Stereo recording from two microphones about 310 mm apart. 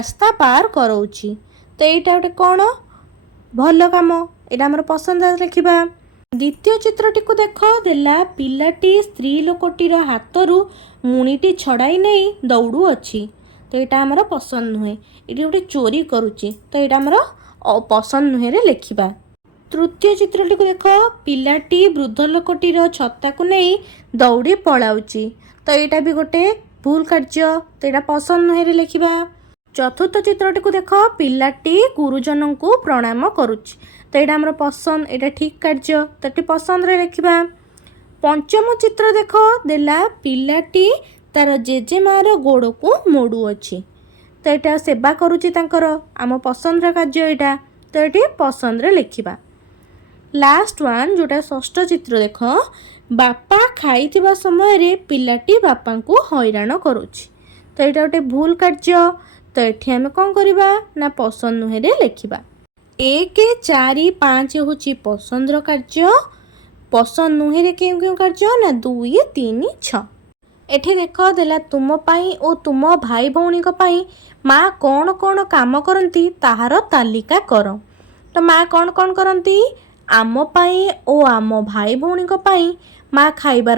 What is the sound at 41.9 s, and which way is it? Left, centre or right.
A woman's voice, centre.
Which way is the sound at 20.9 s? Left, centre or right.
Centre.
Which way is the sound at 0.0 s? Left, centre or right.
Centre.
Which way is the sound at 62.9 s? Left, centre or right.
Centre.